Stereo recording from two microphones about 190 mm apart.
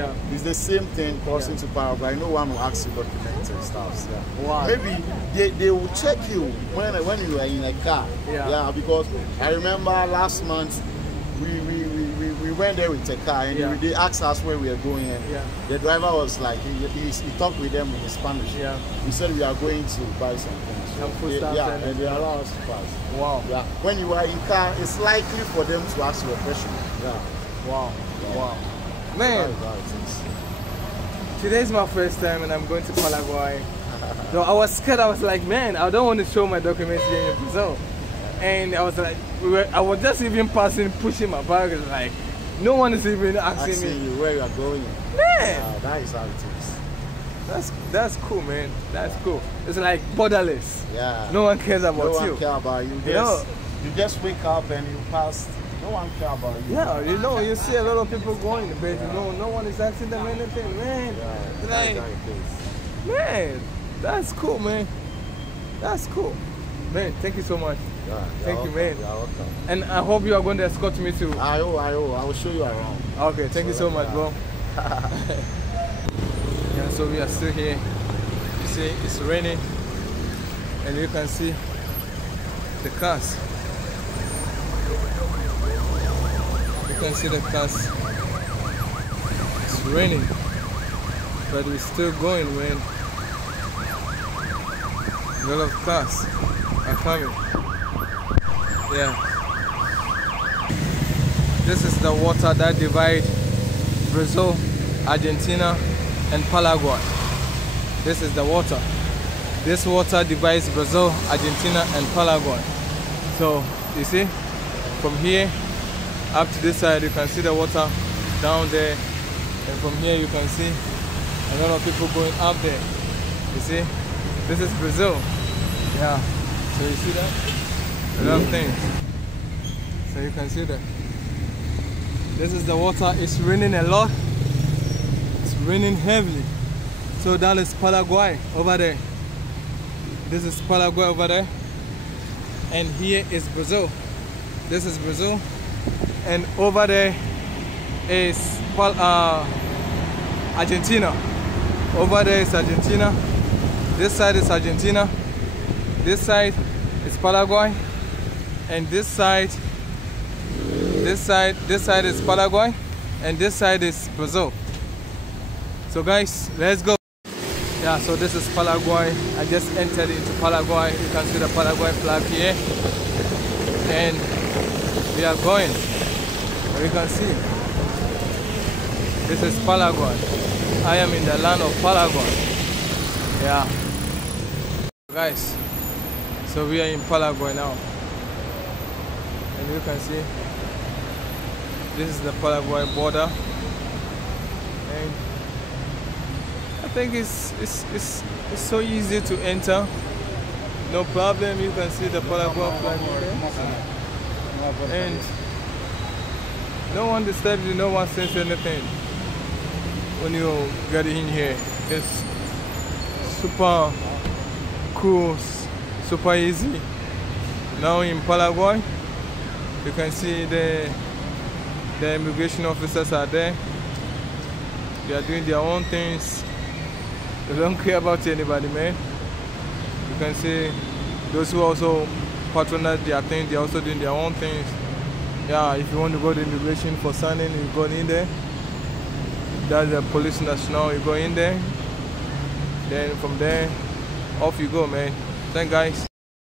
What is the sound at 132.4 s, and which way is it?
Speech, 40° left (ahead or behind).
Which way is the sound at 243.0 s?
10° right (ahead or behind).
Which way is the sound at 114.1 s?
10° left (ahead or behind).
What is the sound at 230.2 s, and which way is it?
Speech, 5° right (ahead or behind).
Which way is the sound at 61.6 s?
25° right (ahead or behind).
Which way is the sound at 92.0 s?
20° right (ahead or behind).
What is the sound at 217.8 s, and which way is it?
Speech, centre (ahead or behind).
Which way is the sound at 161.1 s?
Centre (ahead or behind).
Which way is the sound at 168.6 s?
Centre (ahead or behind).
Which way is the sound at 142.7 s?
40° left (ahead or behind).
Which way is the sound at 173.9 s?
Centre (ahead or behind).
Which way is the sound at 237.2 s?
20° right (ahead or behind).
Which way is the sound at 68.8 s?
10° right (ahead or behind).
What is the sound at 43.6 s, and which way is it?
Speech, 25° left (ahead or behind).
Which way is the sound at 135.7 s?
30° right (ahead or behind).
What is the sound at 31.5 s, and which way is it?
Speech, 15° right (ahead or behind).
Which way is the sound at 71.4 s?
25° left (ahead or behind).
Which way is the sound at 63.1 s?
10° right (ahead or behind).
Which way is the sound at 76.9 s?
5° right (ahead or behind).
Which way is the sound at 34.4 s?
15° right (ahead or behind).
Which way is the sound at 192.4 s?
Centre (ahead or behind).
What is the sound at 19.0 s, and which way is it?
Speech, 25° left (ahead or behind).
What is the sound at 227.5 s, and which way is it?
Speech, 5° right (ahead or behind).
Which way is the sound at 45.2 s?
10° right (ahead or behind).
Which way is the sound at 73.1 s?
15° right (ahead or behind).